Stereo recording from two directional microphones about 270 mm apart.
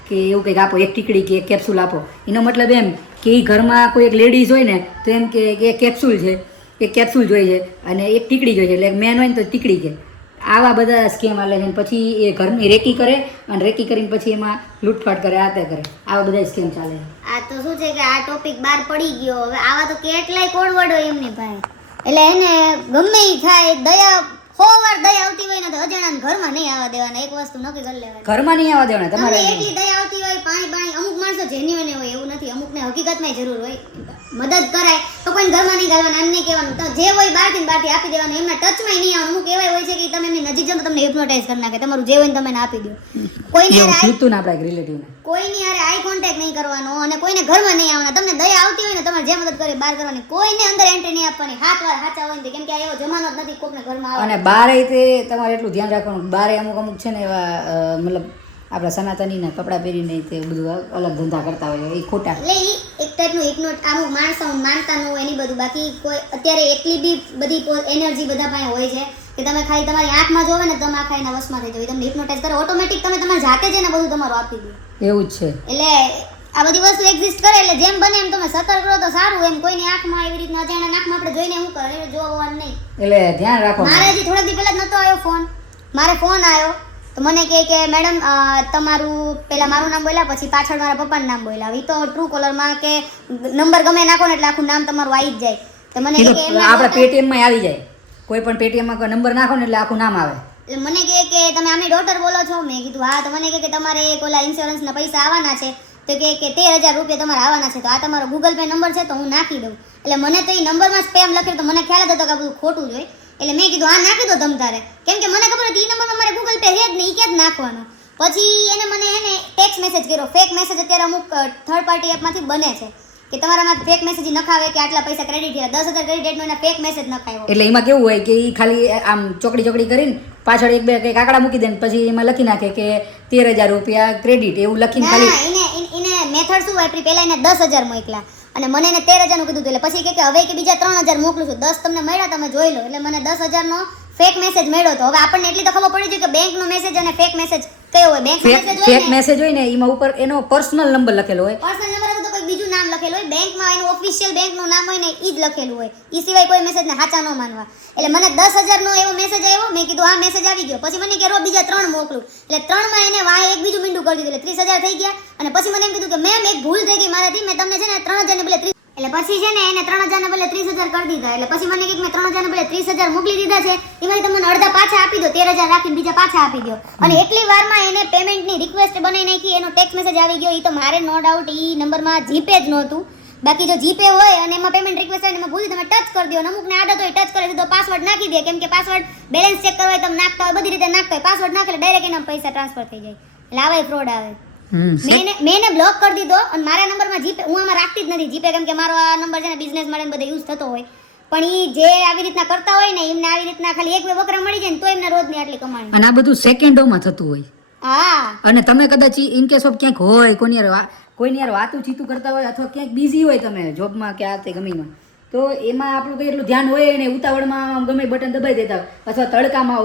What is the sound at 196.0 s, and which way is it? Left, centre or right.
Child singing, centre.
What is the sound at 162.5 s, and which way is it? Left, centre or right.
A child's voice, centre.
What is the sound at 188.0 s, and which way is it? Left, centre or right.
Child singing, centre.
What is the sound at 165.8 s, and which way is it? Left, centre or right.
A child's voice, centre.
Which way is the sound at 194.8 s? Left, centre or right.
Centre.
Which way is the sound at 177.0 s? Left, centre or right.
Centre.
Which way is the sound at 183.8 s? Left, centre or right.
Centre.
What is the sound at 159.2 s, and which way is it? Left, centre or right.
A child's voice, centre.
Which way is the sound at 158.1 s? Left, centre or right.
Centre.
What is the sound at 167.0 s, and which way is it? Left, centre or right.
A child's voice, centre.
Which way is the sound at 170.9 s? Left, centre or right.
Centre.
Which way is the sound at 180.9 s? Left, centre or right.
Centre.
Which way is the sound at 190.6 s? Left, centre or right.
Centre.